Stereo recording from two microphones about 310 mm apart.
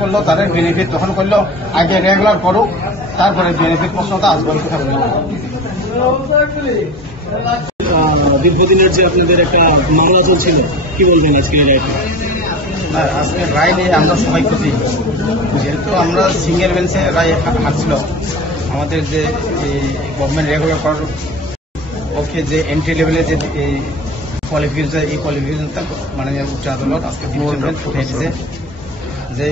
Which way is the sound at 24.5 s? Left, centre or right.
Centre.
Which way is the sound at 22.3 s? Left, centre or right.
Centre.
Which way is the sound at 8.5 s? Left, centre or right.
Right.